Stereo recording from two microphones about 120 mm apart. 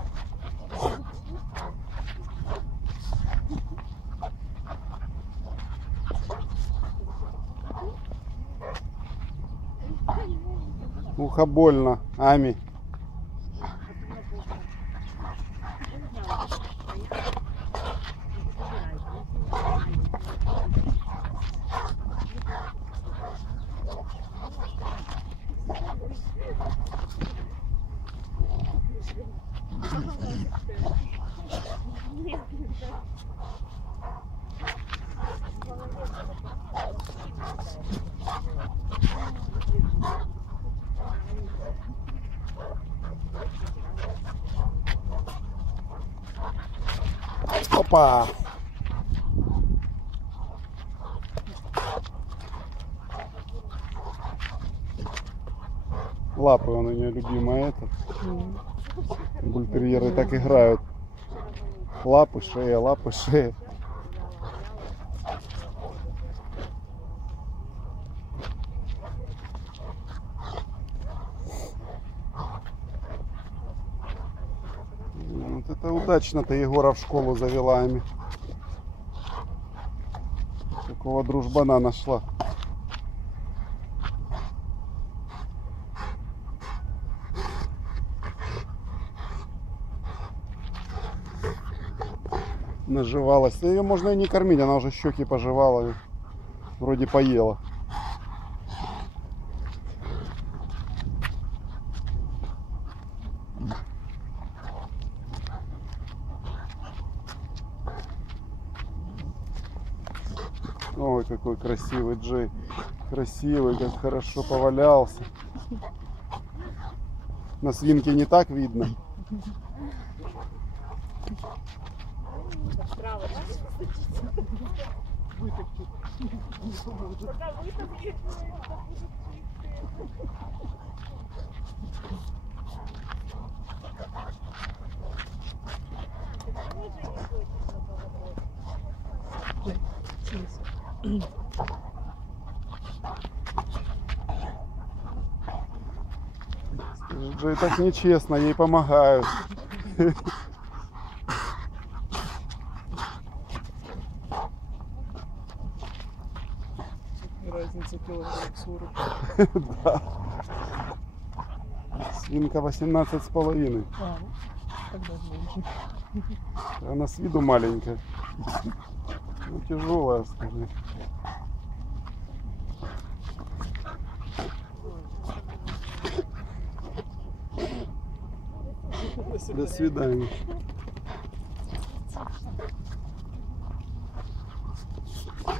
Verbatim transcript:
Ухо больно, Ами. Опа! Лапы он у нее любимая, это. Бультерьеры так играют. Лапы, шея, лапы, шея. Вот это удачно ты Егора в школу завела, Ами. Такого дружбана нашла. Наживалась. Ее можно и не кормить, она уже щеки пожевала, вроде поела. Ой, какой красивый Джей. Красивый, как хорошо повалялся. На свинке не так видно. Джей, так нечестно, ей помогают. Разница килограмм сорок. Да. Свинка восемнадцать с половиной. А, тогда больше. Она с виду маленькая. Ну, тяжелая, скажи. До свидания.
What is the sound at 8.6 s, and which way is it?
Dog, 10° right (ahead or behind).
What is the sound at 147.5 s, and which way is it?
Speech, centre (ahead or behind).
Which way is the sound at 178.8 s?
5° right (ahead or behind).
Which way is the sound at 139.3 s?
10° left (ahead or behind).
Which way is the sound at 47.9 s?
35° left (ahead or behind).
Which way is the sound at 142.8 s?
5° left (ahead or behind).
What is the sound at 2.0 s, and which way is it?
Dog, 5° right (ahead or behind).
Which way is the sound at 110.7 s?
15° left (ahead or behind).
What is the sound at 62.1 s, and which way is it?
Speech, 35° left (ahead or behind).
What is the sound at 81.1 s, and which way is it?
Speech, 15° left (ahead or behind).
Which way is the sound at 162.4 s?
15° left (ahead or behind).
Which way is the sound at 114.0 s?
15° left (ahead or behind).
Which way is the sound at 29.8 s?
5° right (ahead or behind).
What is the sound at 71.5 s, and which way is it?
Dog, 10° left (ahead or behind).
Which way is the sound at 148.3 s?
15° left (ahead or behind).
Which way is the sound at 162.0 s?
15° left (ahead or behind).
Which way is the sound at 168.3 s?
25° left (ahead or behind).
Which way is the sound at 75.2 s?
20° left (ahead or behind).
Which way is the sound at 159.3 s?
20° left (ahead or behind).